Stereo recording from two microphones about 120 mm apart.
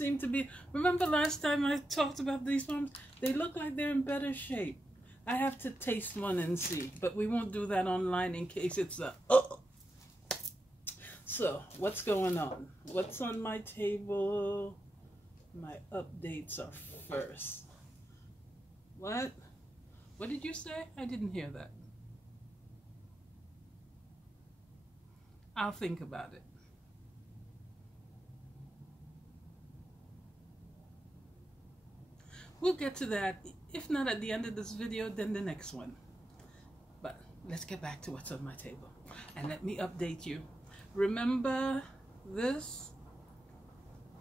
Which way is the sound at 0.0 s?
15° left (ahead or behind).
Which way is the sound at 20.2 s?
10° left (ahead or behind).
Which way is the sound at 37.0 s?
5° left (ahead or behind).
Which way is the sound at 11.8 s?
20° left (ahead or behind).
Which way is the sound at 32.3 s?
5° left (ahead or behind).